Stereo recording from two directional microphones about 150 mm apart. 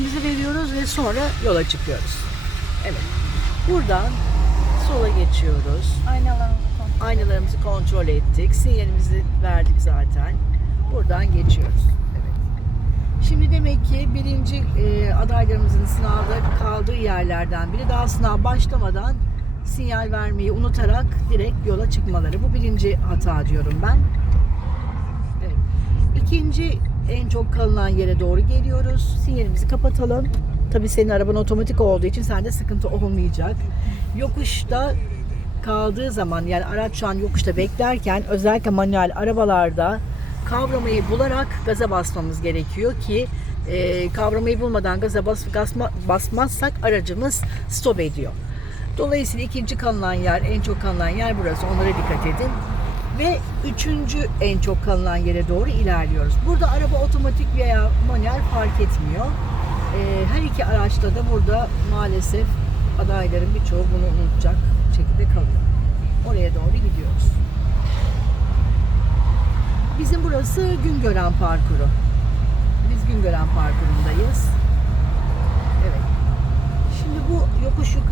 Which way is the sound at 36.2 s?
5° left (ahead or behind).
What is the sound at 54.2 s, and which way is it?
Speech, 5° left (ahead or behind).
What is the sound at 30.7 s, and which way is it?
Speech, 5° right (ahead or behind).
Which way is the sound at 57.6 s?
5° left (ahead or behind).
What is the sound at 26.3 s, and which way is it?
Speech, 10° left (ahead or behind).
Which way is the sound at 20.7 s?
5° left (ahead or behind).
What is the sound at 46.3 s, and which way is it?
Speech, 25° left (ahead or behind).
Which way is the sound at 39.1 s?
10° left (ahead or behind).